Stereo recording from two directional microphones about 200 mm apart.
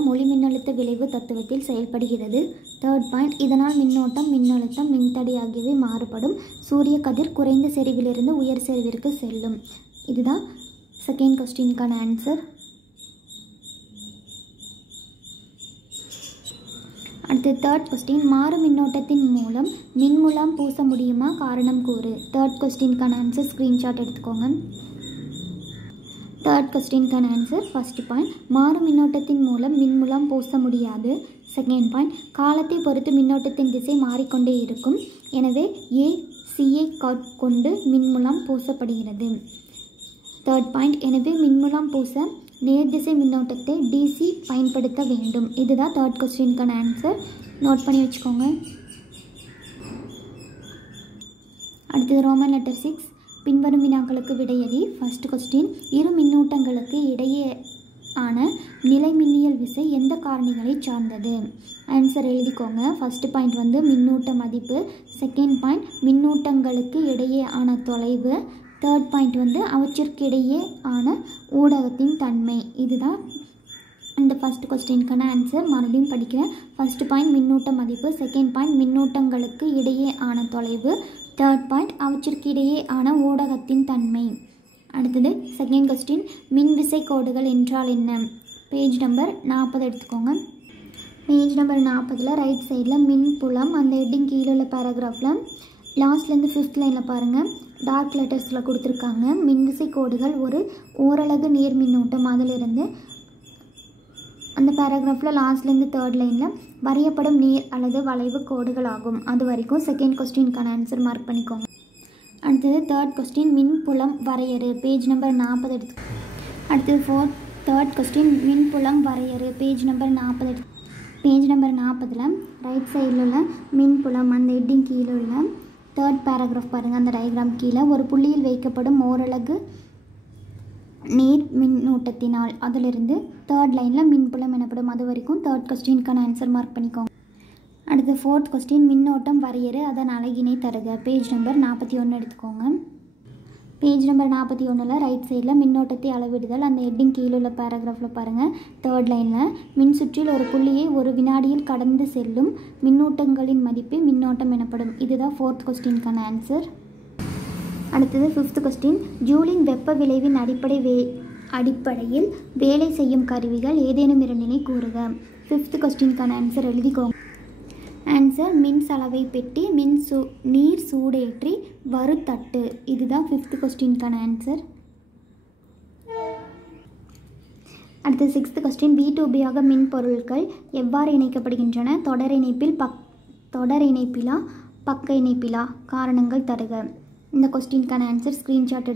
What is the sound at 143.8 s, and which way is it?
A woman's voice, 25° right (ahead or behind).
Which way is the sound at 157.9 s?
15° right (ahead or behind).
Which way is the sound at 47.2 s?
25° right (ahead or behind).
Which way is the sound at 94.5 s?
20° right (ahead or behind).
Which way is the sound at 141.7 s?
30° right (ahead or behind).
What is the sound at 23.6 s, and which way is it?
Speech, 20° right (ahead or behind).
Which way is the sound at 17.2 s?
30° right (ahead or behind).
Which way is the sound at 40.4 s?
30° right (ahead or behind).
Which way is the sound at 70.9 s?
15° right (ahead or behind).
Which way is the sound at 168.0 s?
35° right (ahead or behind).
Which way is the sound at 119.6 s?
30° right (ahead or behind).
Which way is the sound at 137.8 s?
35° right (ahead or behind).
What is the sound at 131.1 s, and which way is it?
A woman's voice, centre (ahead or behind).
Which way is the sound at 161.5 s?
10° left (ahead or behind).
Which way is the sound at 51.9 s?
30° right (ahead or behind).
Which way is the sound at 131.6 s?
15° right (ahead or behind).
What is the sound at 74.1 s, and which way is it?
Speech, 25° right (ahead or behind).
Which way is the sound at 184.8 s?
Centre (ahead or behind).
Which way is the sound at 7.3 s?
35° right (ahead or behind).